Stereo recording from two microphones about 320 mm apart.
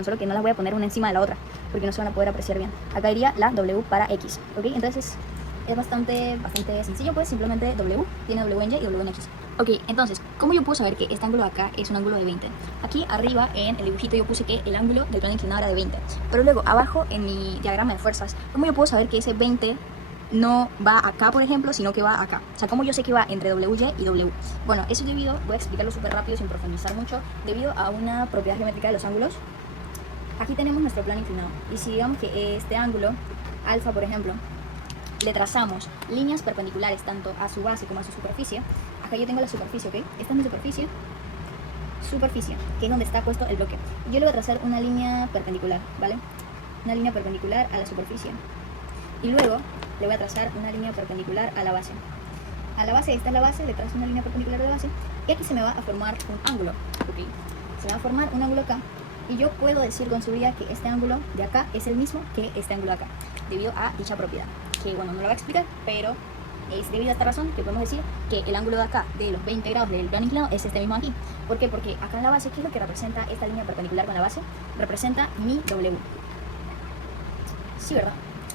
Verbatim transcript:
solo que no las voy a poner una encima de la otra, porque no se van a poder apreciar bien. Acá iría la W para X, ¿ok? Entonces es bastante, bastante sencillo, pues simplemente W, tiene W en Y y W en X. Ok, entonces, ¿cómo yo puedo saber que este ángulo de acá es un ángulo de veinte? Aquí arriba en el dibujito yo puse que el ángulo del plano inclinado era de veinte, pero luego abajo en mi diagrama de fuerzas, ¿cómo yo puedo saber que ese veinte no va acá, por ejemplo, sino que va acá? O sea, ¿cómo yo sé que va entre W Y y W? Bueno, eso es debido, voy a explicarlo súper rápido sin profundizar mucho, debido a una propiedad geométrica de los ángulos. Aquí tenemos nuestro plano inclinado, y si digamos que este ángulo, alfa por ejemplo, le trazamos líneas perpendiculares tanto a su base como a su superficie. Acá yo tengo la superficie, ¿ok? Esta es mi superficie, superficie, que es donde está puesto el bloque. Yo le voy a trazar una línea perpendicular, ¿vale? Una línea perpendicular a la superficie. Y luego le voy a trazar una línea perpendicular a la base. A la base, esta es la base, le trazo una línea perpendicular a la base. Y aquí se me va a formar un ángulo, ¿ok? Se me va a formar un ángulo acá. Y yo puedo decir con seguridad que este ángulo de acá es el mismo que este ángulo de acá, debido a dicha propiedad. Que bueno, no lo voy a explicar, pero es debido a esta razón que podemos decir que el ángulo de acá, de los veinte grados del plano inclinado, es este mismo aquí. ¿Por qué? Porque acá en la base, ¿qué es lo que representa esta línea perpendicular con la base? Representa mi W. Sí, ¿verdad?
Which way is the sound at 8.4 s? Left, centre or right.
Centre.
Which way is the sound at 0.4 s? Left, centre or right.
Left.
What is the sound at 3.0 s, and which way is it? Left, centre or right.
A woman's voice, centre.